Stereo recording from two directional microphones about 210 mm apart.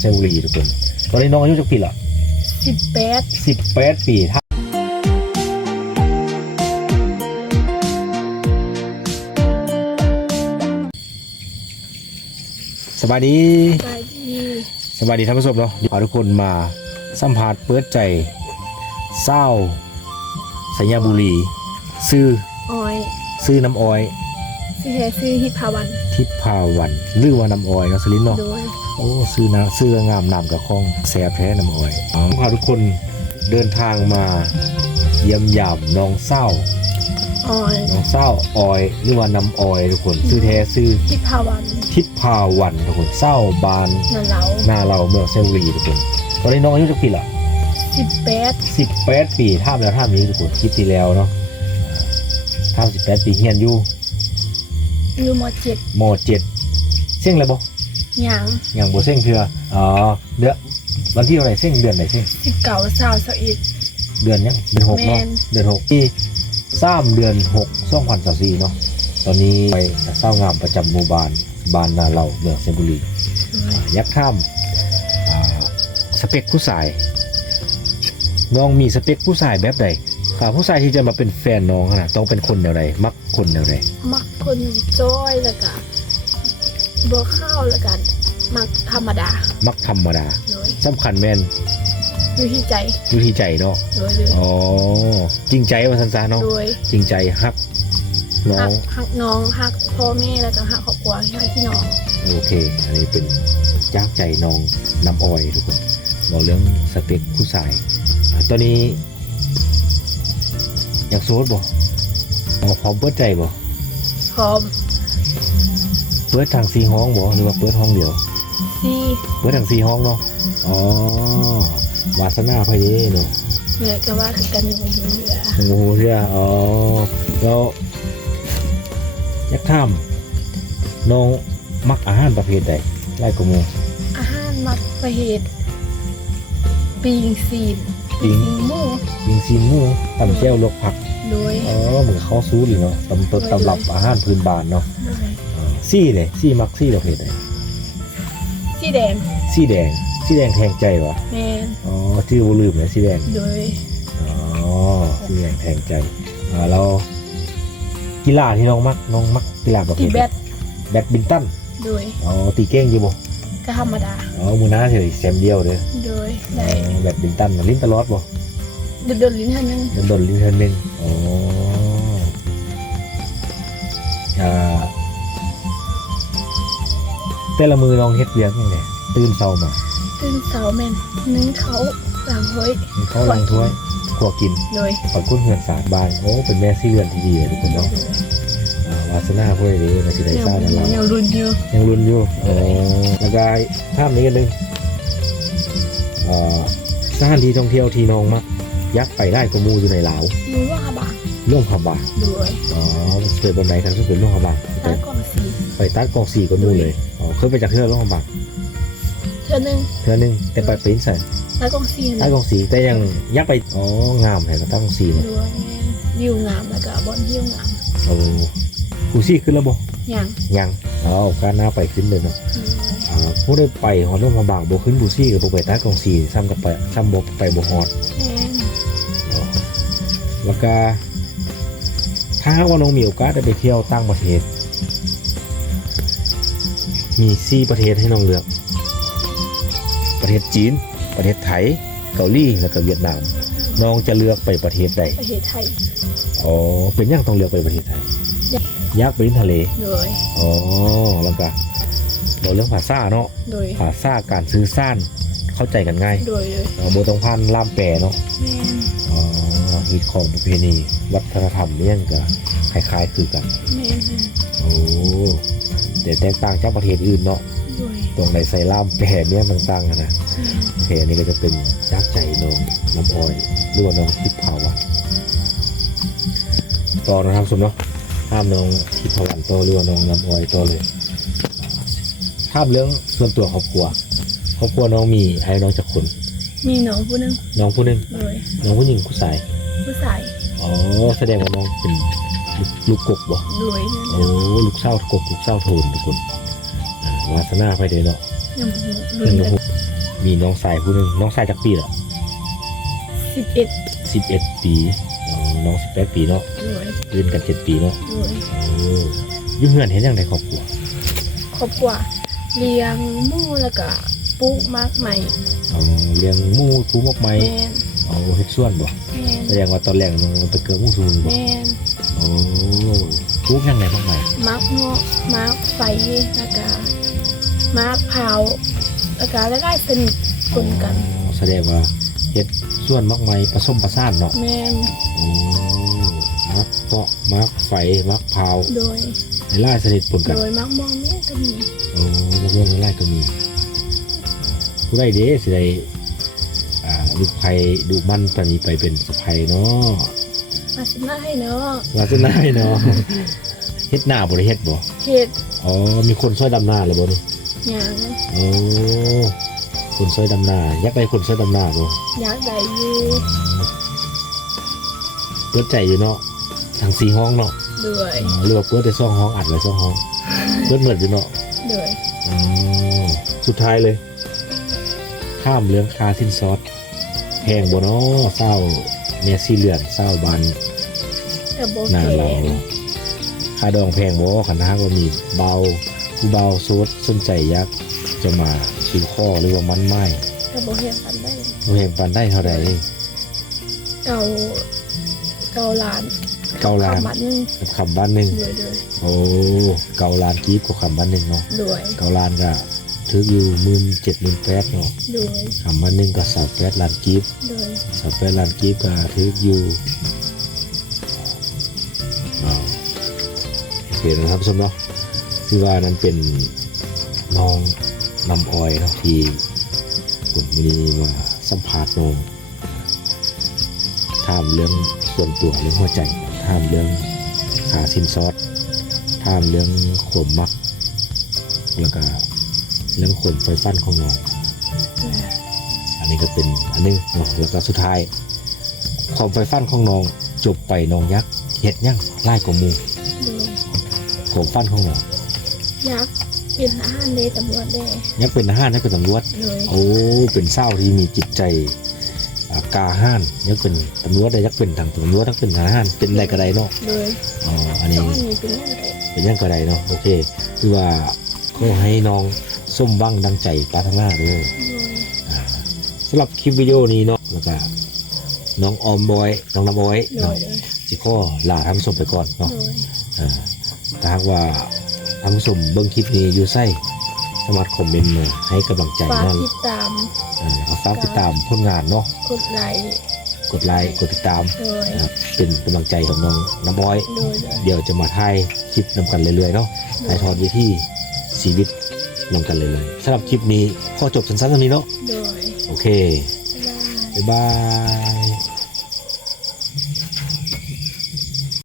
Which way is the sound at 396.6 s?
50° left (ahead or behind).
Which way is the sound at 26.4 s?
40° left (ahead or behind).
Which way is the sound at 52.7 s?
35° left (ahead or behind).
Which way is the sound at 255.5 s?
40° left (ahead or behind).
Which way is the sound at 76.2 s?
40° left (ahead or behind).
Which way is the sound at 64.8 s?
5° left (ahead or behind).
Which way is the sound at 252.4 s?
40° left (ahead or behind).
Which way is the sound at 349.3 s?
40° left (ahead or behind).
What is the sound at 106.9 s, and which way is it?
Cricket, 45° left (ahead or behind).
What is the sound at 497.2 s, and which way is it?
Music, 45° left (ahead or behind).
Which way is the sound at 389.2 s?
55° left (ahead or behind).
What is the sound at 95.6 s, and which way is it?
Cricket, 45° left (ahead or behind).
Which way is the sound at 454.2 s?
45° left (ahead or behind).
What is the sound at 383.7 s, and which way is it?
Cricket, 55° left (ahead or behind).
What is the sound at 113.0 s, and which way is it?
Speech, 40° left (ahead or behind).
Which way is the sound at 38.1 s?
35° left (ahead or behind).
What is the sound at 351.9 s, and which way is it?
Cricket, 45° left (ahead or behind).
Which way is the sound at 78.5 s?
40° left (ahead or behind).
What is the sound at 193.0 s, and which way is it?
Speech, 45° left (ahead or behind).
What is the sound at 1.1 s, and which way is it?
Speech, 30° left (ahead or behind).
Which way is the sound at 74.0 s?
40° left (ahead or behind).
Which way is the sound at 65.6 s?
20° left (ahead or behind).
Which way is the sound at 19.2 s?
45° left (ahead or behind).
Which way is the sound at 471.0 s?
45° left (ahead or behind).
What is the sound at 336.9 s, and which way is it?
Cricket, 40° left (ahead or behind).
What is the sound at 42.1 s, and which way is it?
Speech, 30° left (ahead or behind).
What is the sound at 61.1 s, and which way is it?
Speech, 25° left (ahead or behind).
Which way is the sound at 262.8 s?
45° left (ahead or behind).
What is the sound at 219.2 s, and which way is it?
Speech, 40° left (ahead or behind).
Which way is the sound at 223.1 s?
35° left (ahead or behind).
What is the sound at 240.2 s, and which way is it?
Speech, 45° left (ahead or behind).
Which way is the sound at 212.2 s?
45° left (ahead or behind).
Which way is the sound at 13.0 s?
45° left (ahead or behind).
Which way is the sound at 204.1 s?
45° left (ahead or behind).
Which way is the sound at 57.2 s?
20° left (ahead or behind).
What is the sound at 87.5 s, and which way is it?
Music, 5° right (ahead or behind).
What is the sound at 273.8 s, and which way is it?
Speech, 50° left (ahead or behind).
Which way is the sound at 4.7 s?
Centre (ahead or behind).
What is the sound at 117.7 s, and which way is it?
Speech, 35° left (ahead or behind).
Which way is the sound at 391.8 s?
50° left (ahead or behind).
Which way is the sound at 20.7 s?
45° left (ahead or behind).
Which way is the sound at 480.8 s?
50° left (ahead or behind).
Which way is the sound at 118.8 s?
Centre (ahead or behind).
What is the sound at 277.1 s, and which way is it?
Speech, 40° left (ahead or behind).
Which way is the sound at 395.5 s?
5° right (ahead or behind).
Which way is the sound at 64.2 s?
20° left (ahead or behind).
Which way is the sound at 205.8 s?
45° left (ahead or behind).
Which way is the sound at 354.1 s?
40° left (ahead or behind).